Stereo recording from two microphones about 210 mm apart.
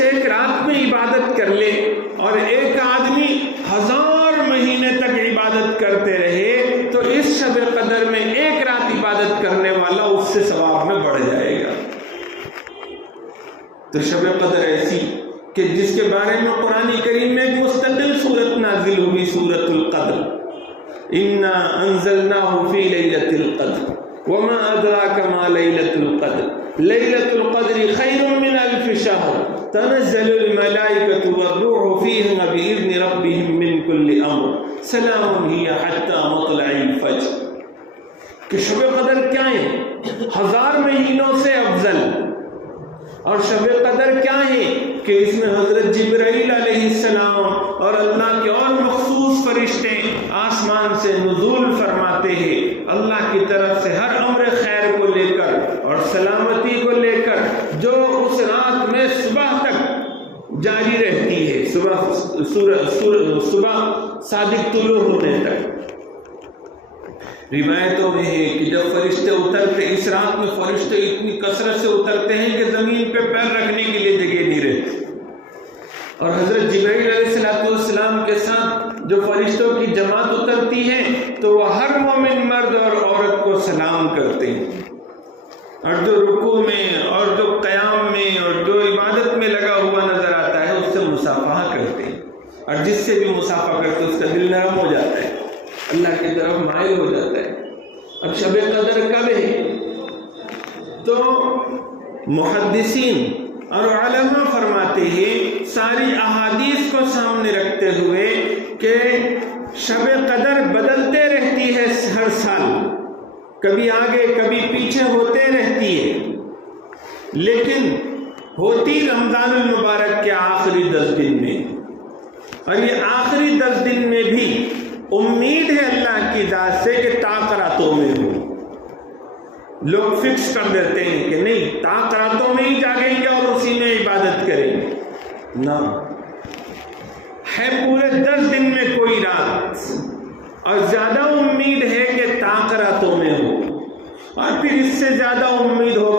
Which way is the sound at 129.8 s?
60° right (ahead or behind).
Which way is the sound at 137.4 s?
55° right (ahead or behind).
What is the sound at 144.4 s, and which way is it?
A man's voice, 55° right (ahead or behind).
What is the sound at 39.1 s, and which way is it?
A man's voice, 55° right (ahead or behind).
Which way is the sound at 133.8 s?
55° right (ahead or behind).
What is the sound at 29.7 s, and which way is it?
A man's voice, 55° right (ahead or behind).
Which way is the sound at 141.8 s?
65° right (ahead or behind).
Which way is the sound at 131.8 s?
60° right (ahead or behind).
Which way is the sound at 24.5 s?
55° right (ahead or behind).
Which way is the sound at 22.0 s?
55° right (ahead or behind).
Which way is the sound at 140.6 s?
65° right (ahead or behind).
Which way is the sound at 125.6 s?
65° right (ahead or behind).